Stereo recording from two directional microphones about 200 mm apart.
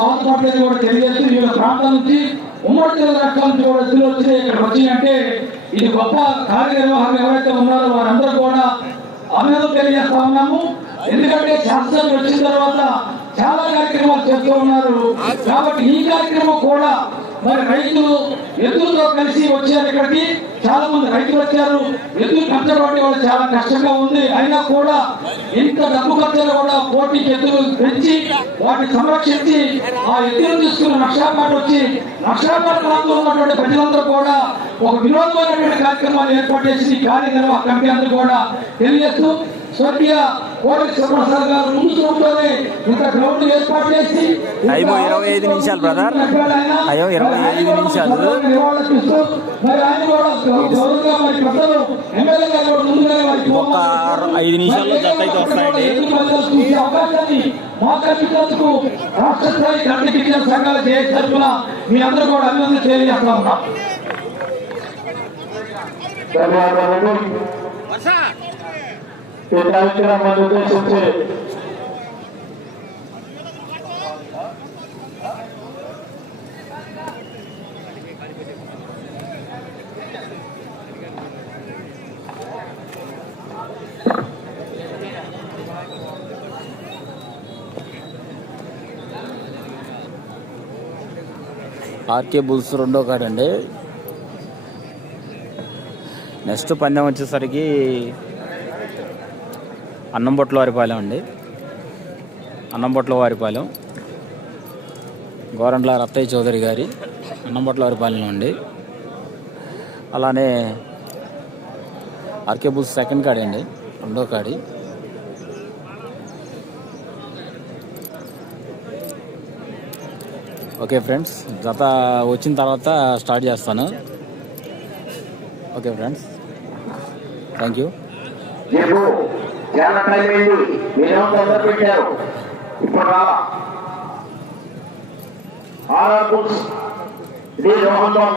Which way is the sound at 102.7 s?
Centre (ahead or behind).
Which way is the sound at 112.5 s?
15° right (ahead or behind).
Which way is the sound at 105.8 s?
25° right (ahead or behind).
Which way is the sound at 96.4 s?
15° right (ahead or behind).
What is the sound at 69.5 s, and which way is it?
A man's voice, 45° right (ahead or behind).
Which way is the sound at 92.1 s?
20° right (ahead or behind).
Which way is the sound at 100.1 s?
Centre (ahead or behind).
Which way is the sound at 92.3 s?
20° right (ahead or behind).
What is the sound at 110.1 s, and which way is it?
Speech, 15° right (ahead or behind).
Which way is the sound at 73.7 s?
40° right (ahead or behind).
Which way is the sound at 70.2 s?
5° left (ahead or behind).